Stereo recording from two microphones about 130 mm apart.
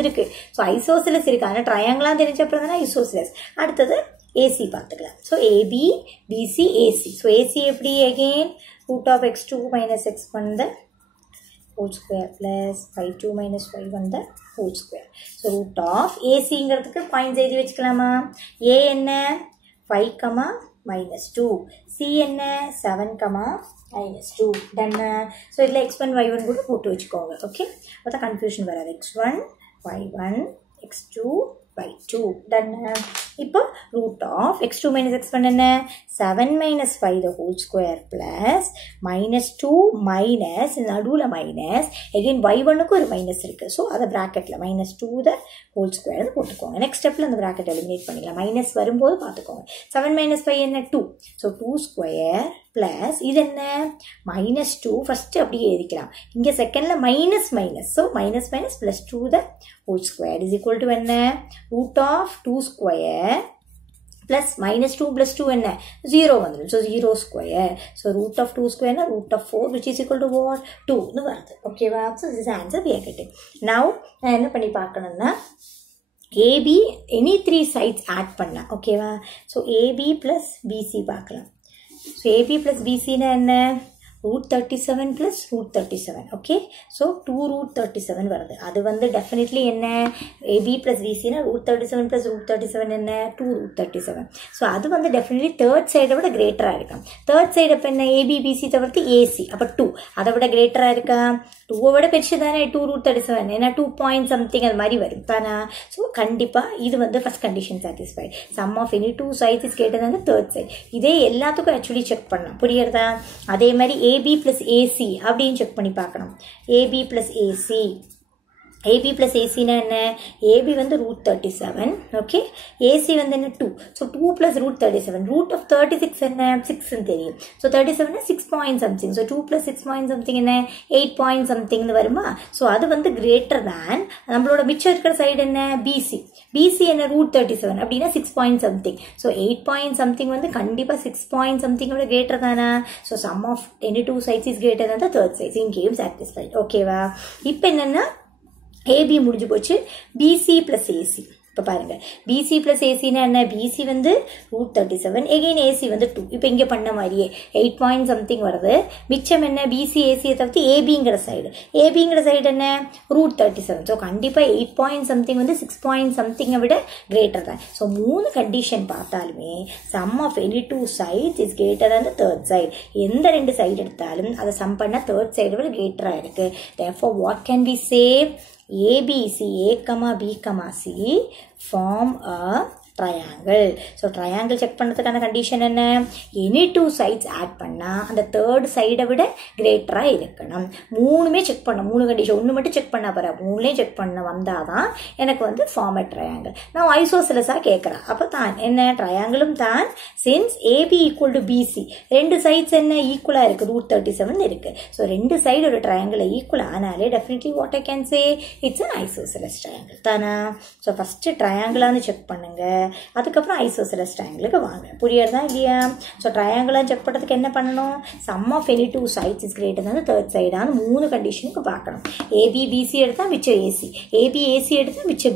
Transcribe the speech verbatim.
இருக்கு. So isosceles இருக்கு. ஆனால் ட்ரையாங்கிளான்னு தெரிஞ்சப்பறம் தானே ஐசோசிலஸ். அடுத்தது ஏசி பார்த்துக்கலாம். So AB PC AC. So AC எப்படி again root of X two minus X one the whole square plus y two minus y one the whole square. So root of A C ங்கிறதுக்கு points எழுதி வச்சுக்கலாமா? A என்ன five, minus two. C என்ன seven, minus two. Done. So இதில் x one y one கூட போட்டு வச்சுக்கோங்க. Okay, அப்போ தான் கன்ஃபியூஷன் வராது. x one y one x two y two. Done. இப்போ root of x two minus x one என்ன seven minus five the whole square plus minus two minus நடுவுல minus again y one க்கு ஒரு minus இருக்கு. So அதை bracketல minus two the whole square போட்டுக்கோங்க. Next ஸ்டெப்ல அந்த bracket eliminate பண்ணிக்கலாம். மைனஸ் வரும்போது பார்த்துக்கோங்க. seven minus five என்ன two. So two square plus இது என்ன minus two. ஃபர்ஸ்ட் அப்படியே எழுதிக்கலாம். இங்கே செகண்ட்ல minus minus. So minus minus plus two the whole square is equal to என்ன root of two square plus minus two plus two என்ன zero வந்துடும். So zero square. So root of two square na root of four which is equal to what two னு வருது. ஓகேவா? So this is the answer we are getting. Now நான் என்ன பண்ணி பார்க்கணும்னா A B any three sides add பண்ணலாம். ஓகேவா? So A B plus B C பார்க்கலாம். So A B plus B C னா என்ன root thirty-seven plus root thirty-seven. Okay, so two root thirty-seven வருது. அது வந்து definitely என்ன A B plus B C னா root thirty-seven plus root thirty-seven என்ன two root thirty-seven. So அது வந்து definitely third side விட greater-ஆ இருக்கும். third side அப்ப என்ன A B B C தவிர்த்து A C. அப்ப two அதை விட greater-ஆ இருக்கா? two விட பெருசு தானே two root thirty-seven. ஏன்னா two point something அது மாதிரி வரும் தானா? ஸோ கண்டிப்பா இது வந்து first condition satisfied. Sum of any two sides is greater than the third side. இதே எல்லாத்துக்கும் actually check பண்ணலாம். புரியுறதா? அதே மாதிரி A B plus A C அப்படின்னு செக் பண்ணி பார்க்கணும். A B plus A C. A B plus A C னா என்ன? A B வந்து root thirty-seven. Okay. A C வந்து என்ன two. So two plus root thirty-seven. Root of thirty-six என்ன six ன்னு தெரியும். So thirty-seven is six point something. So two plus six point something என்ன eight point something ன்னு வருமா? So அது வந்து greater than நம்மளோட மிச்சம் இருக்கிற சைடு என்ன B C. B C என்ன root thirty-seven அப்படின்னா six point something. So eight point something வந்து கண்டிப்பா six point something விட greater தானா? So sum of any two sides is greater than the third side. In game satisfied. ஓகேவா? இப்போ என்னன்னா A B முடிஞ்சு போச்சு. B C plus A C. இப்போ பாருங்க B C plus A C னா என்ன? B C வந்து root thirty-seven. again A C வந்து two. இப்போ இங்கே பண்ண மாதிரியே eight point something வருது. மிச்சம் என்ன B C A C தவிர்த்து A Bங்கிற சைடு. A Bங்கிற சைடு என்ன root thirty-seven. ஸோ கண்டிப்பாக eight point something வந்து six point something விட greater தான். ஸோ மூணு கண்டிஷன் பார்த்தாலுமே sum of any two sides is greater than the third side. எந்த ரெண்டு சைடு எடுத்தாலும் அதை சம் பண்ணால் third side விட greater-ஆ இருக்கு. Therefore what can we say? A B C A comma B comma C form a triangle. So triangle check பண்ணதுக்கான condition என்ன? any two sides add பண்ணா அந்த third side விட greater-ஆ இருக்கணும். மூணுமே செக் பண்ண மூணு கண்டிஷன் ஒன்று மட்டும் செக் பண்ணா பாரு மூணுலேயும் செக் பண்ண வந்தாதான் எனக்கு வந்து form a triangle. நான் ஐசோசிலஸா கேட்குறேன். அப்போ தான் என்ன ட்ரையாங்கிளும் தான் since A B equal to B C ரெண்டு சைட்ஸ் என்ன ஈக்குவலாக இருக்கு root thirty-seven இருக்கு. ஸோ ரெண்டு சைடு ஒரு ட்ரையாங்கிள் ஈக்குவல் ஆனாலே definitely what I can say it's an isosceles triangle தானா? ஸோ ஃபர்ஸ்ட் ட்ரையாங்கிளான்னு செக் பண்ணுங்க. அதுக்கப்புறம் ஐசோசிலஸ் ட்ரையாங்கிளுக்கு வாங்க. புரியுறதா இல்லையா? ஸோ ட்ரையாங்கிளாக செக் பண்ணுறதுக்கு என்ன பண்ணணும்? Some of any two sides is greater than third சைடான மூணு கண்டிஷனுக்கு பார்க்கணும். ஏபி பிசி எடுத்தால் மிச்சம் ஏசி, ஏபி ஏசி எடுத்தால் மிச்சம்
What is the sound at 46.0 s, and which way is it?
A woman's voice, 10° left (ahead or behind).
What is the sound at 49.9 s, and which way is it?
A woman's voice, 15° left (ahead or behind).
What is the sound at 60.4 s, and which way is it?
A woman's voice, 20° left (ahead or behind).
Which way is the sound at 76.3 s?
15° left (ahead or behind).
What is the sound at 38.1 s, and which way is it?
Speech, 5° left (ahead or behind).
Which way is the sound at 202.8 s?
15° left (ahead or behind).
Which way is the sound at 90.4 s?
10° left (ahead or behind).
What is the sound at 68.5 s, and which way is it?
Speech, 15° left (ahead or behind).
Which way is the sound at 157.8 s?
10° left (ahead or behind).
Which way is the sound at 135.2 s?
15° left (ahead or behind).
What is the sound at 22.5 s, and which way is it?
Speech, 15° left (ahead or behind).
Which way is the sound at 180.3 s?
10° left (ahead or behind).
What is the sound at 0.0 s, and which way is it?
A woman's voice, 5° left (ahead or behind).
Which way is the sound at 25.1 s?
20° left (ahead or behind).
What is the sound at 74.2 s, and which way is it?
Speech, 5° right (ahead or behind).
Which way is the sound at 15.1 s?
10° left (ahead or behind).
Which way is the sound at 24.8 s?
25° left (ahead or behind).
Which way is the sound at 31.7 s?
10° left (ahead or behind).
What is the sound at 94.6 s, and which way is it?
A woman's voice, 5° left (ahead or behind).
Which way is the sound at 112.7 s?
10° left (ahead or behind).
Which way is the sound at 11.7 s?
10° left (ahead or behind).